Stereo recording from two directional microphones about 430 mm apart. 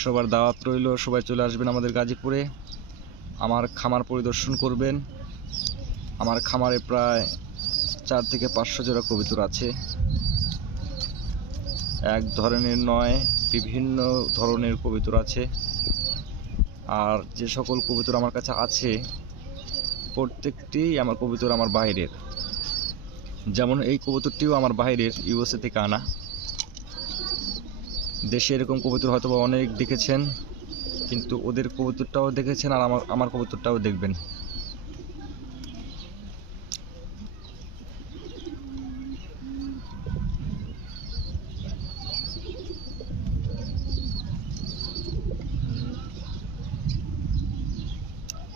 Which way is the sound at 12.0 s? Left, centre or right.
Centre.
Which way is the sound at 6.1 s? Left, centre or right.
Centre.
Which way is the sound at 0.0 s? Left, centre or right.
Centre.